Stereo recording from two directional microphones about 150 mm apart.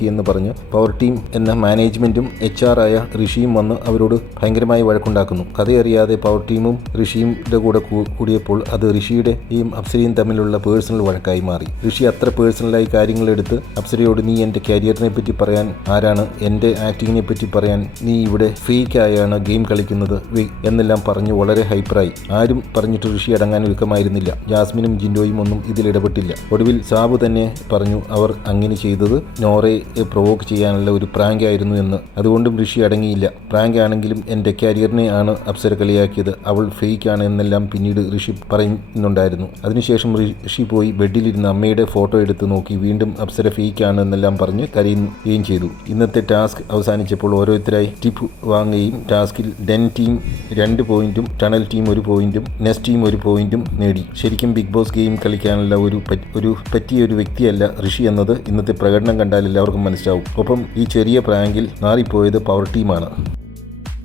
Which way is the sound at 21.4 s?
25° left (ahead or behind).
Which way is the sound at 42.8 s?
30° left (ahead or behind).